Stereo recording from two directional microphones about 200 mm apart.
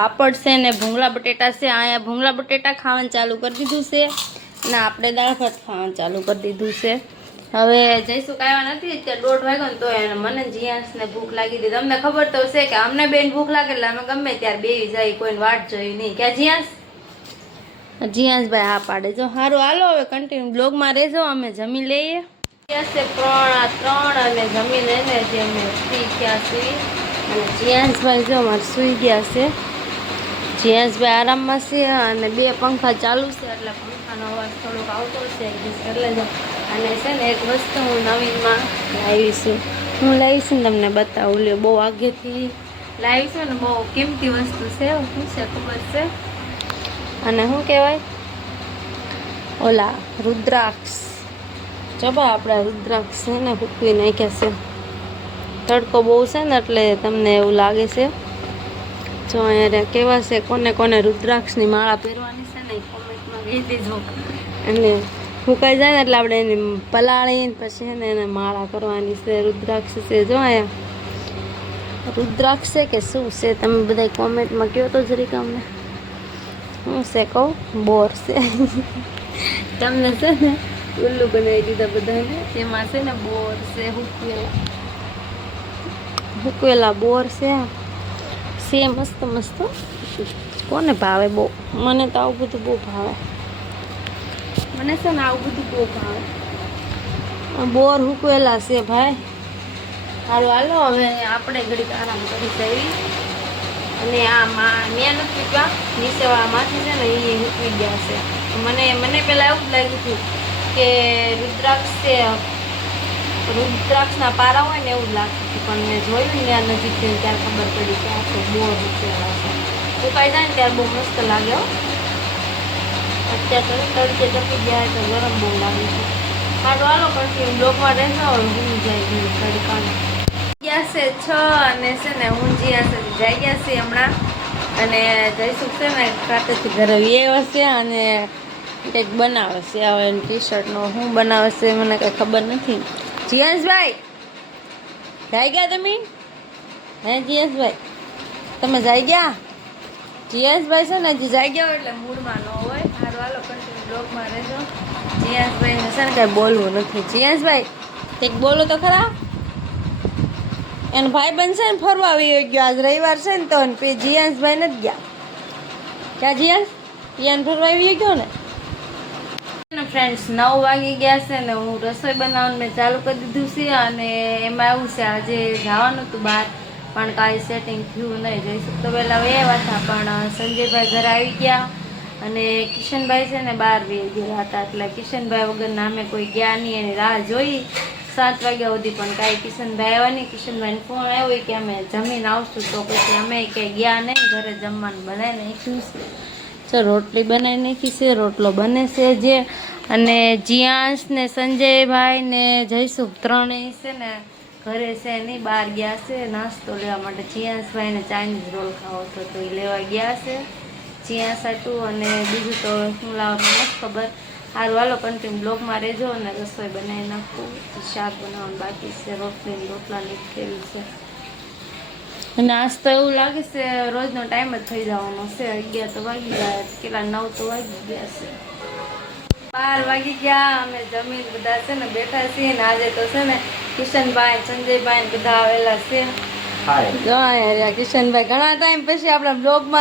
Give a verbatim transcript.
પાપડ છે ને ભૂંગળા બટેટા છે। અહીંયા ભૂંગળા બટેટા ખાવાનું ચાલુ કરી દીધું છે ને આપણે દાળ ભાત ખાવાનું ચાલુ કરી દીધું છે। હવે જઈશું કાંઈ નથી, અત્યારે દોઢ વાગ્યો ને તો એને મને જીયાસને ભૂખ લાગી હતી। તમને ખબર તો છે કે અમને બેન ભૂખ લાગે એટલે અમે ગમે ત્યારે બેસી જાય, કોઈને વાટ જોઈ નહીં। ક્યાં જીયાસ? જીયાસભાઈ હા પાડે જો। સારું હાલો હવે કન્ટિન્યુ બ્લોગમાં રહેજો, અમે જમી લઈએ। જીયાસે ત્રણ ત્રણ અને જમી લઈને જે અમે સુઈ ગયા સુઈ અને જીયાસભાઈ જો અમારે સુઈ ગયા છે। જીયાસભાઈ આરામમાં છે અને બે પંખા ચાલુ છે એટલે પંખાનો અવાજ થોડોક આવતો છે એટલે જ। અને છે ને એક વસ્તુ હું નવીનમાં લાવી છું, હું લાવી છું ને તમને બતાવું લ્યો। બહુ આગેથી લાવી છું ને, બહુ કિંમતી વસ્તુ છે, શું છે ખબર છે? અને શું કહેવાય ઓલા રુદ્રાક્ષ। ચબા આપણા રુદ્રાક્ષ છે ને ફૂટવી નાખ્યા છે, તડકો બહુ છે ને એટલે તમને એવું લાગે છે। જો અહીંયા કેવા છે, કોને કોને રુદ્રાક્ષની માળા પહેરવાની છે ને કોમેન્ટમાં કહી દેજો। અને ફૂંકાઈ જાય ને એટલે આપણે એને પલાળીને પછી છે ને એને માળા કરવાની છે। રુદ્રાક્ષ છે જો અહીંયા રુદ્રાક્ષ છે કે શું છે તમે બધા કોમેન્ટમાં કહો તો જરીક અમને શું છે કહું। બોર છે તમને છે ને ઉલ્લુ બનાવી દીધા બધાને, તેમાં છે ને બોર છે, હુકવેલા હુકવેલા બોર છે છે મસ્ત મસ્ત। કોને ભાવે બહુ? મને તો આવું બધું બહુ ભાવે, મને છે ને આવું બધું બહુ ભાવે। બોર હુકવેલા છે ભાઈ। સારું હાલો હવે આપણે ઘડીક આરામ કરી જઈએ। અને આ મેં નથી પીવા, નીચેવાળા માથી છે ને એ મૂકી ગયા છે। મને મને પહેલાં એવું જ લાગ્યું હતું કે રુદ્રાક્ષ છે, રુદ્રાક્ષના પારા હોય ને એવું જ લાગતું હતું, પણ મેં જોયું ને આ નજીક થઈને ત્યારે ખબર પડી કે આ તો બોર મૂકેલા છે। ફૂંકાઈ જાય ને ત્યારે બહુ મસ્ત લાગે હો। અત્યારે તો તડકે ટપી ગયા તો ગરમ બહુ લાગે છે। સારું હાલો કન્ટિન્યુ બ્લોગમાં રહેજો, હું જાય તડકાને ગયા છે છ અને છે ને હું જ્યાં છે જઈ ગયા છે હમણાં અને જઈશું છે ને ખાતેથી ઘરે વ્યવ છે અને કંઈક બનાવે છે। હવે ટી શર્ટનો શું બનાવે છે મને કંઈ ખબર નથી। જીયાસભાઈ જઈ ગયા તમે? હે જીયાસભાઈ તમે જઈ ગયા? જીયાસભાઈ છે ને હજી જઈ ગયા હોય એટલે મૂડમાં ન હોય। સારું હાલો કન્ટિન્યુ બ્લોગમાં રહેજો। જીયાસભાઈને છે ને કાંઈ બોલવું નથી। જીયાસભાઈ કંઈક બોલો તો ખરા। એનો ભાઈ બન છે ને ફરવા આવી ગયો, આજ રવિવાર છે ને તો જીયાસભાઈ નથી ગયા। ક્યાં જીયાસ? પિયાન ફરવા આવી ગયો ને ફ્રેન્ડ્સ। નવ વાગી ગયા છે ને હું રસોઈ બનાવવાનું મેં ચાલુ કરી દીધું છે અને એમાં એવું છે આજે જવાનું હતું બહાર પણ કાંઈ સેટિંગ થયું નહીં। જઈશું તો પહેલાં એવા હતા પણ સંજયભાઈ ઘરે આવી ગયા અને કિશનભાઈ છે ને બહાર વી ગયેલા હતા એટલે કિશનભાઈ વગર નામે કોઈ ગયા નહીં। એની રાહ જોઈ સાત વાગ્યા સુધી પણ કાંઈ કિશનભાઈ આવ્યા નહીં। કિશનભાઈને ફોન આવ્યો કે અમે જમીને આવશું તો પછી અમે કંઈ ગયા નહીં, ઘરે જમવાનું બનાવી નાખ્યું છે। તો રોટલી બનાવી નાખી છે, રોટલો બને છે જે અને જીયાંશ ને સંજયભાઈ ને જયસુખ ત્રણેય છે ને ઘરે છે નહીં, બહાર ગયા છે નાસ્તો લેવા માટે। જીયાંશભાઈ ને ચાઇનીઝ રોલ ખાવો હતો તો એ લેવા ગયા છે જીયાંશ હતું અને બીજું તો શું લાવવાનું નથી ખબર। સારું હાલો કન્ટિન્યુ બ્લોગમાં રહેજો અને રસોઈ બનાવી નાખું, શાક બનાવવાનું બાકી છે, રોટલી રોટલા નીકળેલી છે અને આજ તો એવું લાગે છે રોજનો ટાઈમ જ થઈ જવાનો છે। અગિયાર તો વાગી ગયા, કેટલા નવ તો વાગી ગયા છે, બાર વાગી ગયા। અમે જમીન બધા છે ને બેઠા છીએ ને આજે તો છે ને કિશનભાઈ સંજયભાઈ બધા આવેલા છે। જો કિશનભાઈ ઘણા ટાઈમ પછી આપણા બ્લોગમાં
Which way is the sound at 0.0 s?
10° right (ahead or behind).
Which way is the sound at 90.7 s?
10° right (ahead or behind).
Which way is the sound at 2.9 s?
25° right (ahead or behind).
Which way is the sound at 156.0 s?
10° right (ahead or behind).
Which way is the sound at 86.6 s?
10° right (ahead or behind).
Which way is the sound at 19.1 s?
30° right (ahead or behind).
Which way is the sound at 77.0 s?
15° right (ahead or behind).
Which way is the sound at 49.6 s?
20° right (ahead or behind).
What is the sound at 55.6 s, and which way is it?
Speech, centre (ahead or behind).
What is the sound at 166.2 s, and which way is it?
A woman's voice, 20° right (ahead or behind).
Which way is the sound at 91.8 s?
30° right (ahead or behind).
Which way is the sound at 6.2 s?
15° right (ahead or behind).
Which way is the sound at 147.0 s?
25° right (ahead or behind).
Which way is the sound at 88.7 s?
25° right (ahead or behind).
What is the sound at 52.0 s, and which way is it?
Speech, 25° right (ahead or behind).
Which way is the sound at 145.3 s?
15° right (ahead or behind).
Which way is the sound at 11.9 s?
5° left (ahead or behind).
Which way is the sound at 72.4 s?
20° right (ahead or behind).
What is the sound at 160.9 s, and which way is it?
A woman's voice, 20° right (ahead or behind).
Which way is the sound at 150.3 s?
20° right (ahead or behind).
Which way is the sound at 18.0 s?
25° right (ahead or behind).